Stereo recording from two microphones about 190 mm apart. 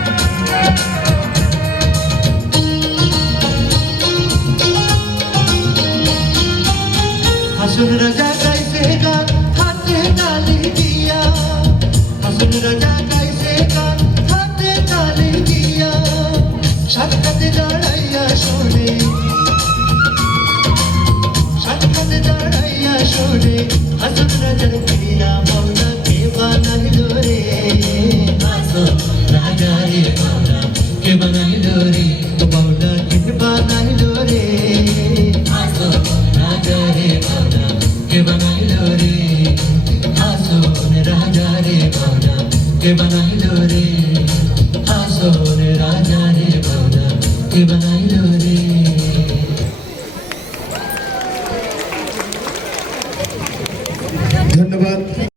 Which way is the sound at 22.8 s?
50° left (ahead or behind).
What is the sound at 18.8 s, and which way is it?
Music, 50° left (ahead or behind).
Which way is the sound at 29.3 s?
50° left (ahead or behind).